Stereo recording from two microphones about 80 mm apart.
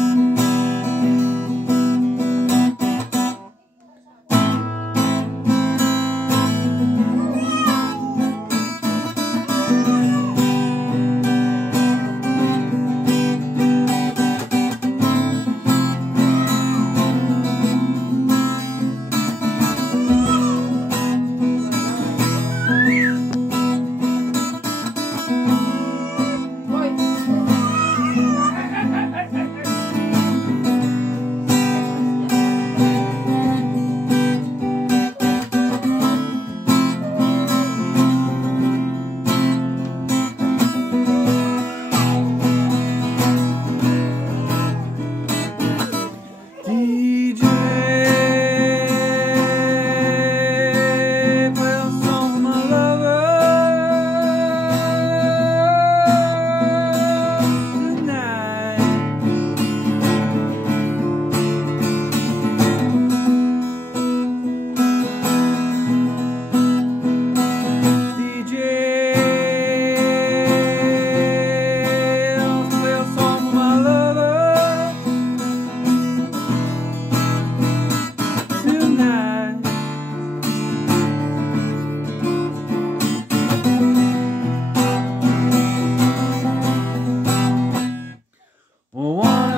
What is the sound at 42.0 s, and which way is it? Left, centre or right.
Music, left.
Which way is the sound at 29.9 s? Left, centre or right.
Left.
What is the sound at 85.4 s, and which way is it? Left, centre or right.
Music, left.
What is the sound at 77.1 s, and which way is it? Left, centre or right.
Music, left.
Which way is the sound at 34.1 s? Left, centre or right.
Left.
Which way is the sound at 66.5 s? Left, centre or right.
Left.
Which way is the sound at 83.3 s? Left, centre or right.
Left.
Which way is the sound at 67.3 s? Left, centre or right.
Left.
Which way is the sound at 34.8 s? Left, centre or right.
Left.